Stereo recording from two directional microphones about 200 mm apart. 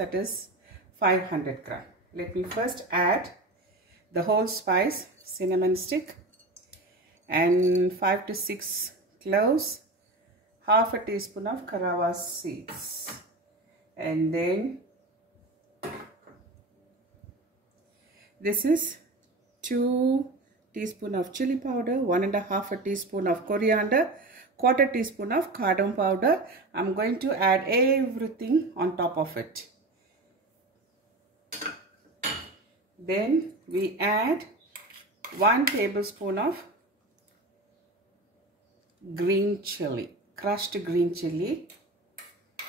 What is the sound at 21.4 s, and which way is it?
Speech, 40° right (ahead or behind).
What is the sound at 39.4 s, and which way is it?
Speech, 50° right (ahead or behind).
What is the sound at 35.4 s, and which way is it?
Speech, 50° right (ahead or behind).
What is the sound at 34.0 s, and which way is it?
Speech, 50° right (ahead or behind).